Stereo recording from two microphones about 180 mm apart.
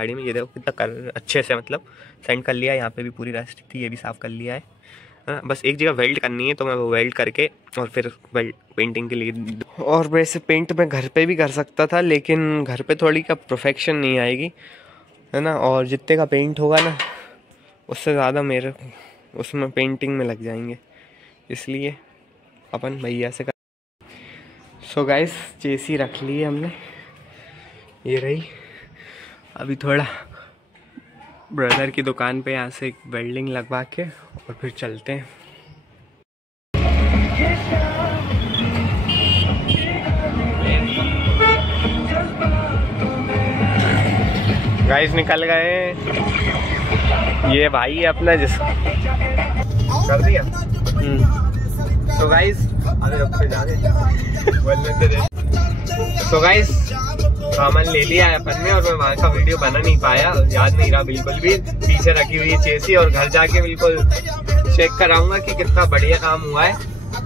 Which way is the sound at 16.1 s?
25° right (ahead or behind).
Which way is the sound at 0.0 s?
5° left (ahead or behind).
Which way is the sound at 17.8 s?
5° left (ahead or behind).